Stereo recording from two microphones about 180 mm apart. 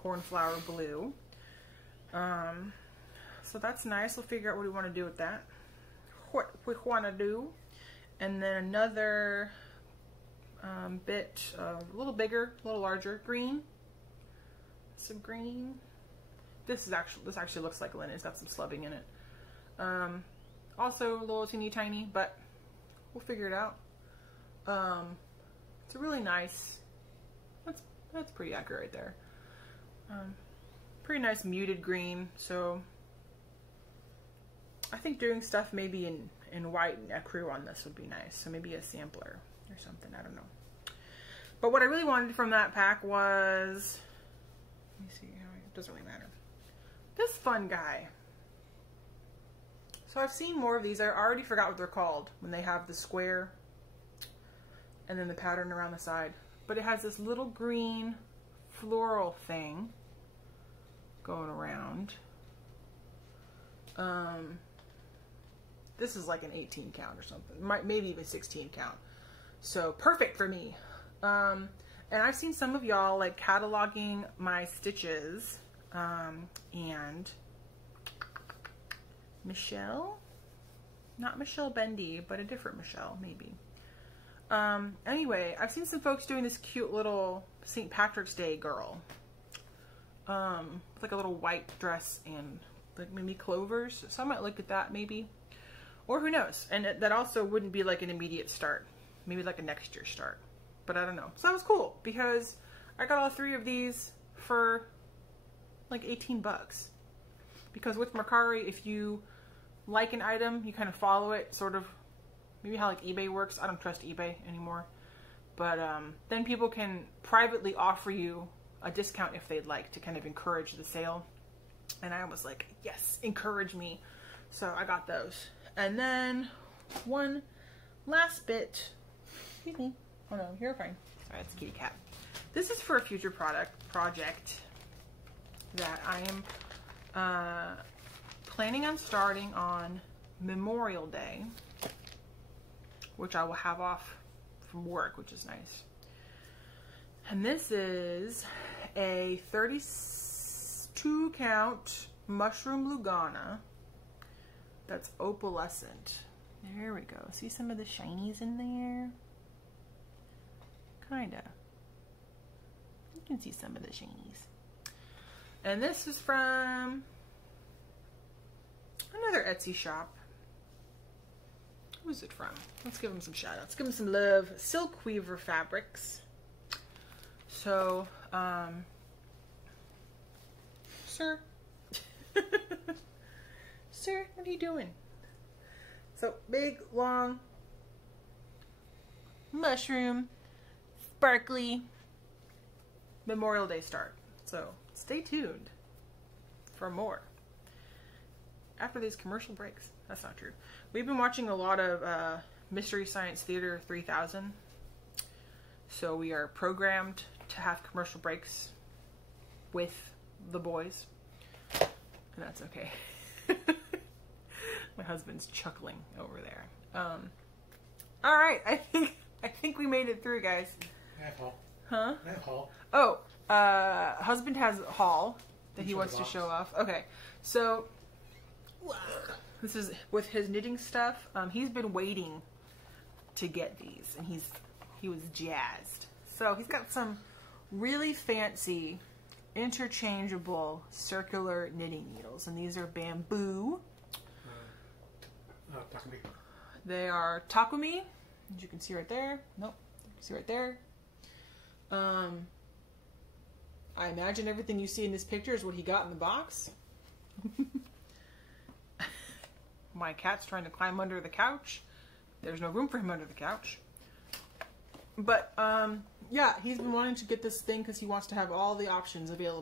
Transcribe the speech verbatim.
cornflower blue. Um, so that's nice. We'll figure out what we want to do with that. What we want to do. And then another um, bit, uh, a little bigger, a little larger, green. Some green. This is actually, this actually looks like linen. It's got some slubbing in it. Um, also a little teeny tiny, but we'll figure it out. Um, it's a really nice, that's, that's pretty accurate right there. Um, pretty nice muted green. So I think doing stuff maybe in, in white and ecru on this would be nice. So maybe a sampler or something, I don't know. But what I really wanted from that pack was, let me see, it doesn't really matter. This fun guy. So I've seen more of these. I already forgot what they're called when they have the square and then the pattern around the side. But it has this little green floral thing going around. Um, this is like an eighteen count or something. Might, maybe even sixteen count. So perfect for me. Um, and I've seen some of y'all like cataloging my stitches. Um, and Michelle, not Michelle Bendy, but a different Michelle, maybe. Um, anyway, I've seen some folks doing this cute little Saint Patrick's Day girl. Um, like a little white dress and like maybe clovers. So I might look at that maybe. Or who knows? And it, that also wouldn't be like an immediate start. Maybe like a next year start. But I don't know. So that was cool because I got all three of these for like eighteen bucks. Because with Mercari, if you like an item, you kind of follow it, sort of maybe how like eBay works. I don't trust eBay anymore. But um, then people can privately offer you a discount if they'd like to kind of encourage the sale. And I was like, yes, encourage me. So I got those. And then one last bit. Excuse me. Oh no, you're fine. Sorry, it's a kitty cat. This is for a future product project that I am uh, planning on starting on Memorial Day, which I will have off from work, which is nice. And this is a thirty-two count mushroom Lugana that's opalescent. There we go. See some of the shinies in there? Kinda. You can see some of the shinies. And this is from another Etsy shop. Who's it from? Let's give them some shout outs. Give them some love. Silk Weaver Fabrics. So, um, sir. Sir, what are you doing? So, big, long, mushroom, sparkly, Memorial Day start. So, stay tuned for more after these commercial breaks. That's not true. We've been watching a lot of uh, Mystery Science Theater three thousand. So we are programmed to have commercial breaks with the boys. And that's okay. My husband's chuckling over there. Um, all right. I think, I think we made it through, guys. Haul. Huh? Haul. Oh, uh, husband has a haul that he wants to show off. Okay. So this is with his knitting stuff. Um, he's been waiting to get these, and he's he was jazzed. So he's got some really fancy interchangeable circular knitting needles, and these are bamboo. Uh, uh, Takumi. They are Takumi, as you can see right there. Nope, you can see right there. Um, I imagine everything you see in this picture is what he got in the box. My cat's trying to climb under the couch. There's no room for him under the couch. But, um, yeah, he's been wanting to get this thing because he wants to have all the options available.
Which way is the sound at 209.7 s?
10° left (ahead or behind).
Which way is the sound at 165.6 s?
10° left (ahead or behind).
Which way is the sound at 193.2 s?
10° left (ahead or behind).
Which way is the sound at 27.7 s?
10° left (ahead or behind).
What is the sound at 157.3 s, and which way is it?
Speech, 10° left (ahead or behind).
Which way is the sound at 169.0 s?
10° left (ahead or behind).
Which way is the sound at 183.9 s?
Centre (ahead or behind).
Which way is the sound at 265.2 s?
10° left (ahead or behind).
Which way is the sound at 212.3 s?
5° left (ahead or behind).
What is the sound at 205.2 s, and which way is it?
Tick, 5° left (ahead or behind).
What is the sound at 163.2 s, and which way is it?
Speech, 5° left (ahead or behind).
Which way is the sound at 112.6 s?
10° left (ahead or behind).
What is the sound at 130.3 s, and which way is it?
Speech, 10° right (ahead or behind).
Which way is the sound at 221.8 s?
5° left (ahead or behind).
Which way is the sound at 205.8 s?
5° left (ahead or behind).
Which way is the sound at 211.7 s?
45° right (ahead or behind).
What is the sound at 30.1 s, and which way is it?
Speech, 10° left (ahead or behind).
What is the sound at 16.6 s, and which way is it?
Speech, 10° left (ahead or behind).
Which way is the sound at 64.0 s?
20° left (ahead or behind).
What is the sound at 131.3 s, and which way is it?
Speech, 10° left (ahead or behind).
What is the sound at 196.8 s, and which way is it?
A woman's voice, 5° left (ahead or behind).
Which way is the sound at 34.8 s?
10° left (ahead or behind).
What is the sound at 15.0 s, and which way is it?
Speech, 10° left (ahead or behind).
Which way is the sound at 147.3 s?
10° left (ahead or behind).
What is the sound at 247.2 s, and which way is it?
Speech, 5° left (ahead or behind).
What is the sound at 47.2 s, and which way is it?
Speech, 10° left (ahead or behind).